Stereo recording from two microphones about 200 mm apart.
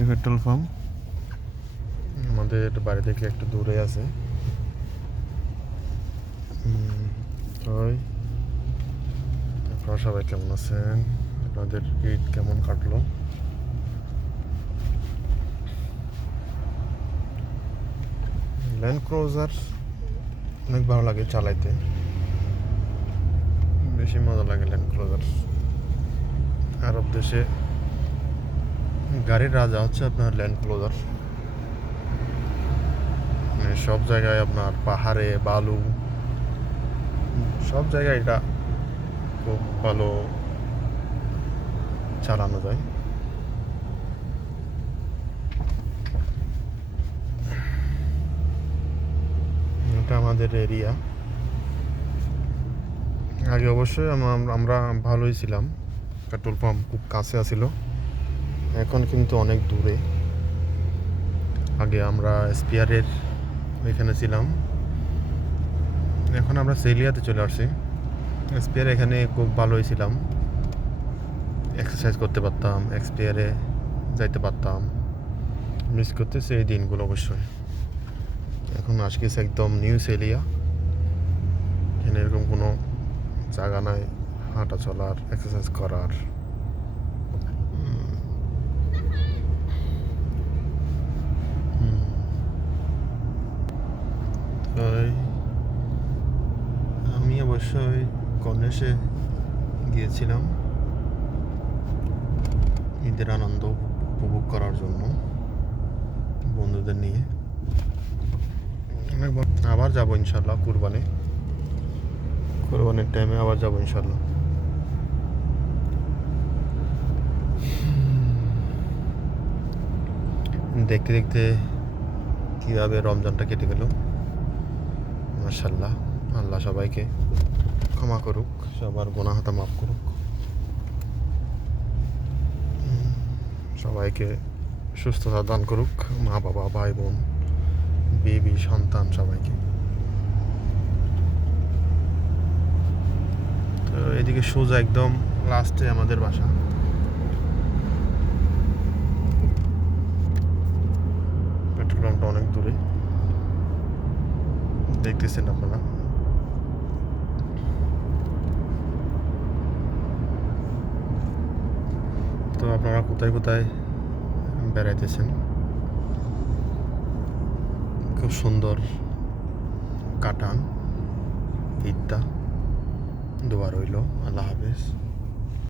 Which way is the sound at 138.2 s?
Centre (ahead or behind).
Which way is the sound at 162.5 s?
5° right (ahead or behind).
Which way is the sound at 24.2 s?
5° right (ahead or behind).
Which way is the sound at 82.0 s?
10° right (ahead or behind).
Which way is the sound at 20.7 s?
15° right (ahead or behind).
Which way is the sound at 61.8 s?
5° right (ahead or behind).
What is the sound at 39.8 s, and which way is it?
Speech, 5° right (ahead or behind).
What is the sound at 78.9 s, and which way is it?
Speech, 20° right (ahead or behind).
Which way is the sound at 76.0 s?
10° right (ahead or behind).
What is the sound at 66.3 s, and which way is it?
Speech, 5° right (ahead or behind).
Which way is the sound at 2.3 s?
Centre (ahead or behind).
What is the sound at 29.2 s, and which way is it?
Speech, 10° right (ahead or behind).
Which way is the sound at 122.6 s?
15° right (ahead or behind).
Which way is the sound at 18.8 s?
15° right (ahead or behind).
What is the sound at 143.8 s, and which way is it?
Speech, 5° right (ahead or behind).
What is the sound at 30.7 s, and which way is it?
Speech, 15° right (ahead or behind).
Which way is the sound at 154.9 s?
Centre (ahead or behind).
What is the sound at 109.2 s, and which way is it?
Speech, centre (ahead or behind).